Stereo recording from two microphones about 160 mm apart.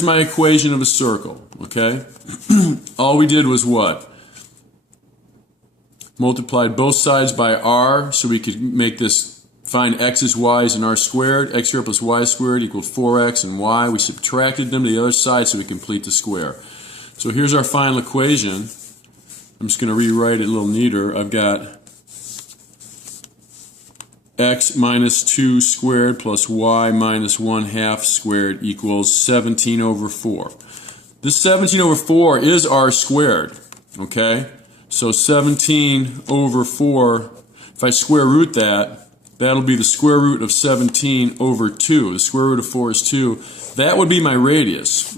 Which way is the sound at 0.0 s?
35° left (ahead or behind).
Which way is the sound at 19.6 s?
40° left (ahead or behind).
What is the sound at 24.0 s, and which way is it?
Speech, 45° left (ahead or behind).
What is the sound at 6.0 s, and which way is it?
Speech, 35° left (ahead or behind).